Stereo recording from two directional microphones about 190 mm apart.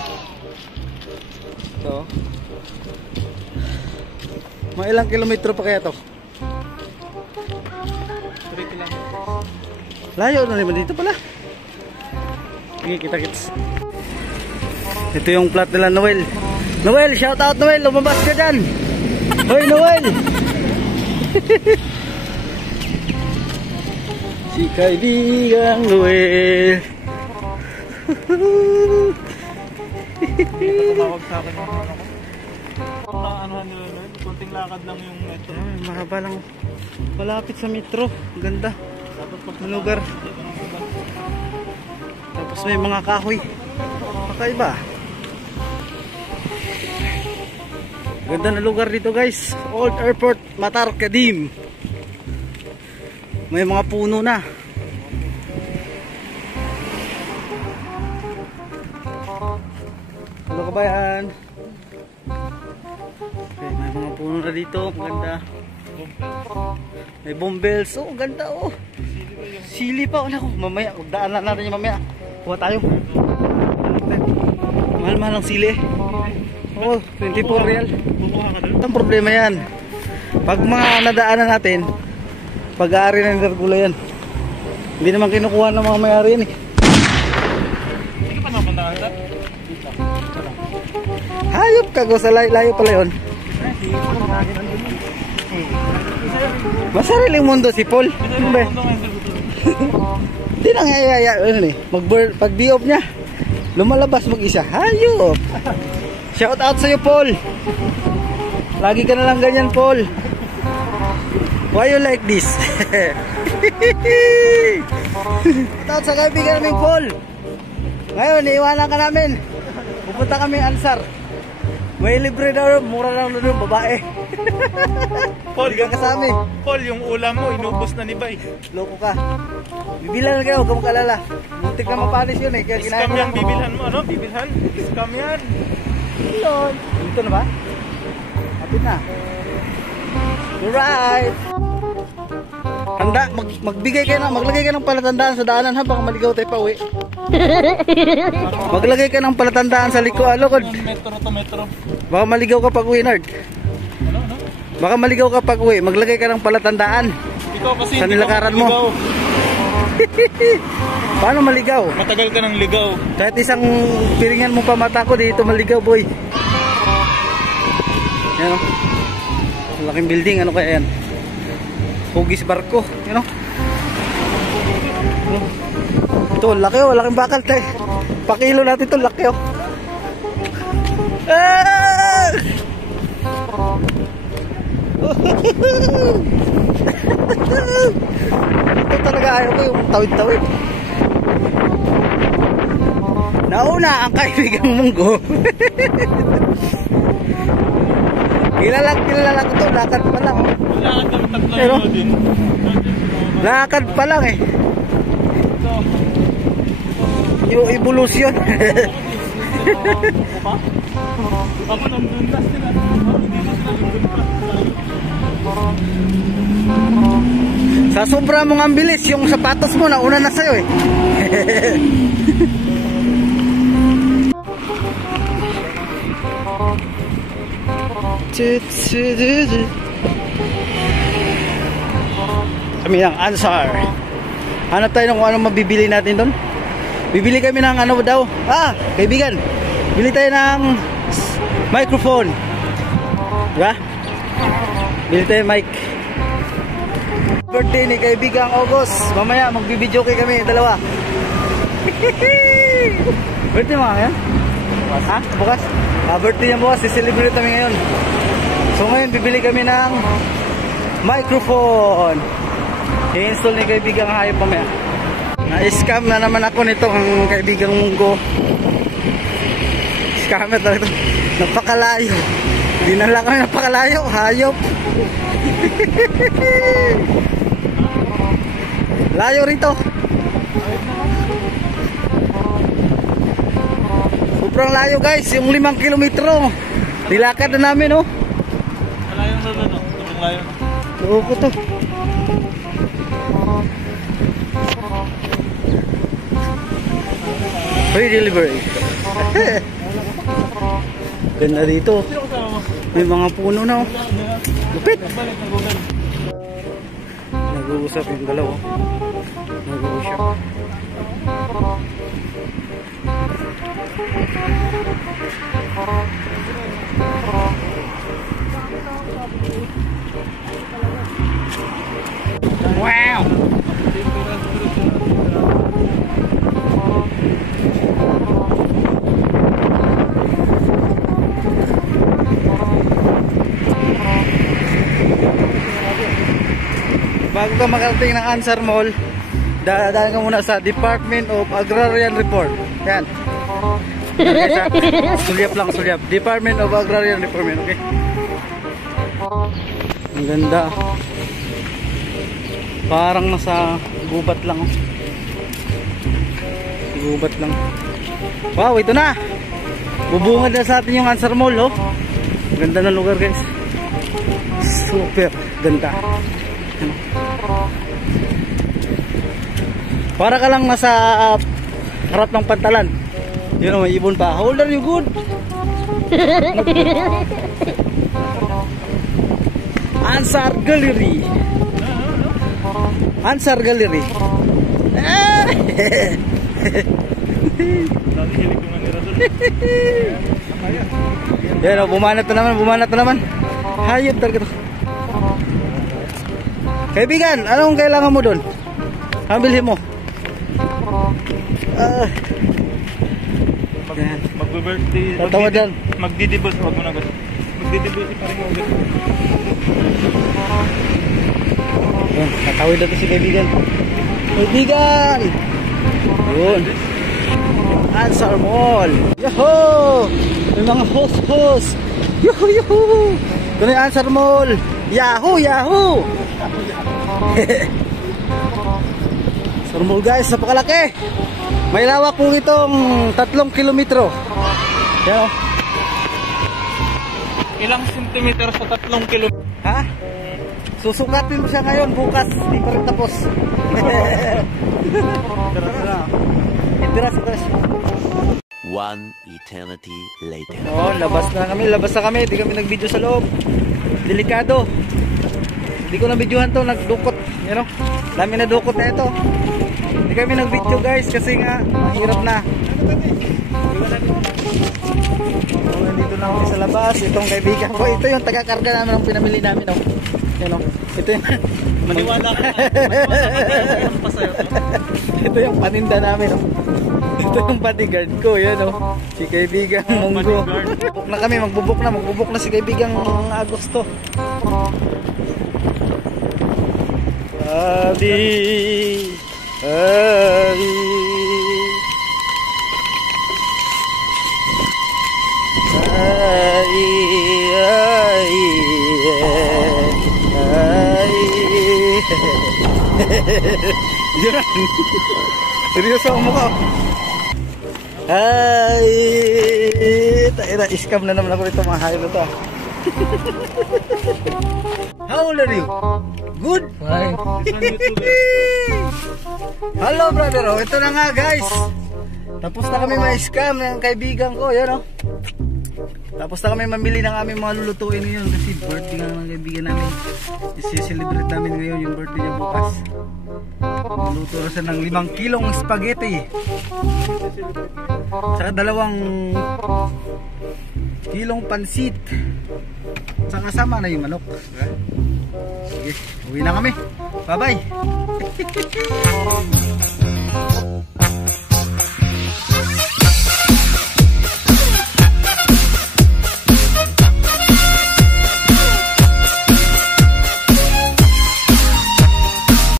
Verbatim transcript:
Ito. Mga ilang kilometro pa kaya to? three kilometers. Layo na naman dito pala. Sige, kita-kits. Ito yung plot nila, Noel. Noel, shout out Noel, lumabas ka dyan. Hoy Noel. Si kaibigang Noel. Tawag sa akin naman ako. Anuhan nila Noel, kunting lakad lang yung metro. Ay, mahaba lang. Malapit sa metro. Ganda. Dapat lugar. Tapos may mga kahoy. Kakaiba. Ganda na lugar dito guys. Old Airport Matar Kadim. May mga puno na. Hello kabayan. Okay, may mga puno na dito. Maganda. May bombbells. Oh, ganda oh. Sili pa. Oh, naku, mamaya. Daan na natin yung mamaya. Kuha tayo. Mahal-mahal ang sili. Oh, twenty-four real. Ang problema yan. Pag mga nadaanan natin, pag-aari ng Dargula yan. Hindi naman kinukuha ng mga may-ari yan eh. Hindi ka pa napunta ka sir? Hayop ka go sa layo pala yun. Masariling mundo si Paul. Hindi na nga yaya yun eh. Pag di-off niya, lumalabas mag-isa. Hayop. Shout out sa'yo Paul. Lagi ka na lang ganyan Paul. Why you like this? Shout out sa kaibigan namin Paul. Ngayon, iiwanan ka namin. Pupunta kami Ansar. May libre daw, mura lang doon yung babae. Paul, yung kasami. Paul, yung ulam mo, inubos na ni Bay. Loko ka. Bibilan kayo, huwag ka mag-alala. Muntik na mapanis yun eh. Kaya scam yan, bibilhan mo, ano? Bibilhan? Scam yan. Yun. Dito na ba? Kapit na. Alright. Handa, mag magbigay kayo na, maglagay ka ng palatandaan sa daanan habang maligaw tayo pa uwi. Maglagay ka ng palatandaan sa liko, alokod. Metro to metro. Baka maligaw ka pag uwi, Nard. Ano, ano? Baka maligaw ka pag uwi. Maglagay ka ng palatandaan. Ikaw kasi sa nilakaran mo. Paano maligaw? Matagal ka ng ligaw. Kahit isang piringan mo pa mata ko, dito maligaw, boy. Yan o. Malaking building, ano kaya yan? Hugis barko, yan o. Ito, laki o, laking bakal tayo. Pakilo natin ito, laki o. Ah! Ito talaga ayaw ko yung tawid-tawid. Nauna ang kaibigang munggo. Kilala, kilala ko ito, lakad pa lang. Pero, lakad pa lang eh. Yung evolution. Ako nandundas nila. Sa sobra mong ang bilis, yung sapatos mo nauna na sa'yo eh. Kami ng answer. Hanap tayo ng kung ano mabibili natin doon. Bibili kami ng ano daw. Ah, kaibigan, bili tayo ng microphone. Diba? Bili tayo mic. Birthday ni kaibigang August. Mamaya magbibideo kay kami dalawa. Birthday mo ngayon? Ha? Bukas? Ah, birthday niya bukas. I-celebrate kami ngayon. So ngayon bibili kami ng microphone. I-install ni kaibigang hayop mamaya. Na-scam na naman ako nito ang kaibigang munggo. Scammer talaga ito. Napakalayo. Dinala kami napakalayo. Hayop. Layo rito. Sobrang layo guys. Yung limang kilometro. Nilakad na namin oh. Malayo na na no? Sobrang layo na. Oo ko to. Free delivery. Ganda dito. May mga puno na oh. Lupit. Nag-uusap yung dalawa. Nag-uusap. Wow! Bago ka makarating ng Ansar Mall, dadaan ka muna sa Department of Agrarian Report. Yan. Sulyap lang, sulyap. Department of Agrarian Report. Okay. Ang ganda. Parang nasa gubat lang. Gubat lang. Wow, ito na. Bubungad na sa atin yung Ansar Mall. Oh. Ganda na lugar guys. Super ganda. Para ka lang nasa uh, harap ng pantalan. Yun know, may ibon pa. How old are you? Good? Ansar Gallery. Ansar Gallery. Yan o, bumanat na naman, bumanat na naman. Hayop talaga ito. Kaibigan, anong kailangan mo doon? Hambilhin mo. Uh, Mag, Mag-birthday. Tatawa dyan. Magdidibos. Huwag mo na gusto. Magdidibos pa rin mo ulit. Yan, natawid na ito si kaibigan. Kaibigan! Yun. Ansar Mall. Yahoo! May mga host-host. Yuhu, yuhu! Ito na yung Ansar Mall. Yahoo, yahoo! Ansar Mall guys, napakalaki. May lawak po itong tatlong kilometro. Yan o. Ilang sentimeter sa tatlong kilometro? Ha? Susukatin mo siya ngayon, bukas. Hindi pa rin tapos. Interas, interas. One eternity later. Oh, labas na kami, labas na kami. Hindi kami nag-video sa loob. Delikado. Hindi ko na-videohan to, nagdukot. You know? Dami na dukot na ito. Hindi kami nag-video guys kasi nga hirap na. Oh, dito na kami sa labas. Itong kaibigan ko, ito yung taga-karga namin ang pinamili namin. Oh. You know? Ito yung maniwala ka. Maniwala ka pa sa'yo. Ito yung paninda namin. Oh. Ito yung bodyguard ko. Yan oh. Si kaibigang Munggo. Magbubuk na kami, magbubuk na. Magbubuk na si kaibigang Agosto. Adi, adi. Ai, ai, ai. Yan. Seryoso ang mukha. Ay, tayo iskam na naman ako nito mga hayop na to. How old are you? Good? Fine. Hello brother, oh, ito na nga guys. Tapos na kami ma-scam ng kaibigan ko, yan oh. Tapos na kami mamili ng aming mga lulutuin ngayon kasi birthday nga ng kaibigan namin. I-celebrate namin ngayon yung birthday niya bukas. Luluto na siya ng limang kilong spaghetti. Saka dalawang kilong pansit. Saka kasama na yung manok. Sige, uwi na kami. Bye bye.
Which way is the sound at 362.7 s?
5° right (ahead or behind).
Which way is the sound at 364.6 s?
15° right (ahead or behind).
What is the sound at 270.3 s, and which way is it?
Speech, 10° right (ahead or behind).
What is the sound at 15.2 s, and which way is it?
Speech, 5° right (ahead or behind).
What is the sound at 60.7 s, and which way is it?
Music, 15° left (ahead or behind).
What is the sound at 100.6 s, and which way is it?
Speech, 25° right (ahead or behind).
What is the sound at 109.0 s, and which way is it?
Speech, 5° right (ahead or behind).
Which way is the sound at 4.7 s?
10° right (ahead or behind).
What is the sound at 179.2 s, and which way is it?
Speech, centre (ahead or behind).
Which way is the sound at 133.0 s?
5° right (ahead or behind).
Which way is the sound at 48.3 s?
5° right (ahead or behind).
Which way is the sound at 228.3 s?
Centre (ahead or behind).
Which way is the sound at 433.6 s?
20° right (ahead or behind).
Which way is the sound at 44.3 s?
15° right (ahead or behind).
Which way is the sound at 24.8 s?
15° right (ahead or behind).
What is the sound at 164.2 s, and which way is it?
Speech, 15° right (ahead or behind).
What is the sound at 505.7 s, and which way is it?
Speech, centre (ahead or behind).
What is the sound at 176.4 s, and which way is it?
Speech, 20° right (ahead or behind).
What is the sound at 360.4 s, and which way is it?
Speech, 15° right (ahead or behind).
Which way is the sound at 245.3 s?
10° left (ahead or behind).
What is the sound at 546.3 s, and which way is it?
Speech, 5° left (ahead or behind).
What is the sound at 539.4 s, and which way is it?
Music, centre (ahead or behind).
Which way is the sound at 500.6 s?
Centre (ahead or behind).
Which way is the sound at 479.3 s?
20° right (ahead or behind).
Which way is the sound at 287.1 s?
10° right (ahead or behind).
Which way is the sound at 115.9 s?
20° left (ahead or behind).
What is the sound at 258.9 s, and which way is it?
Speech, 15° left (ahead or behind).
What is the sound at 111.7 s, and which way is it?
Speech, 10° right (ahead or behind).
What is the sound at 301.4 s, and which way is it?
Speech, 20° right (ahead or behind).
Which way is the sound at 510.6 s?
10° left (ahead or behind).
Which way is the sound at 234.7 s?
5° left (ahead or behind).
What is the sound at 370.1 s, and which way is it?
Speech, 5° right (ahead or behind).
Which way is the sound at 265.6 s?
Centre (ahead or behind).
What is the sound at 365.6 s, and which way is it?
Speech, 15° right (ahead or behind).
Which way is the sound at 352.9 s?
Centre (ahead or behind).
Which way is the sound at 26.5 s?
10° left (ahead or behind).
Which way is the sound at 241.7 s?
Centre (ahead or behind).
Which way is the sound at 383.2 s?
15° right (ahead or behind).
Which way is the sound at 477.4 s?
20° right (ahead or behind).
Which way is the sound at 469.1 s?
25° right (ahead or behind).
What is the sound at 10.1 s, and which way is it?
Speech, 20° right (ahead or behind).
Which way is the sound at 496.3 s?
5° right (ahead or behind).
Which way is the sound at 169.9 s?
Centre (ahead or behind).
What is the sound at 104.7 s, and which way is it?
Speech, 10° right (ahead or behind).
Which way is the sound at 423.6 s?
15° right (ahead or behind).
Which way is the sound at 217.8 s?
10° right (ahead or behind).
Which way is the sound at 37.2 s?
40° right (ahead or behind).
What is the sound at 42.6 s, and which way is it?
Speech, 25° right (ahead or behind).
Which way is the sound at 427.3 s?
10° right (ahead or behind).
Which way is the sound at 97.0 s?
10° right (ahead or behind).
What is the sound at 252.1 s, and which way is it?
Speech, 15° left (ahead or behind).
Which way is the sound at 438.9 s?
50° right (ahead or behind).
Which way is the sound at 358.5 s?
Centre (ahead or behind).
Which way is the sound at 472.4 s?
20° right (ahead or behind).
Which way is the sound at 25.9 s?
Centre (ahead or behind).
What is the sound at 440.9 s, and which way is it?
Speech, 15° left (ahead or behind).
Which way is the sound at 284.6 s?
15° right (ahead or behind).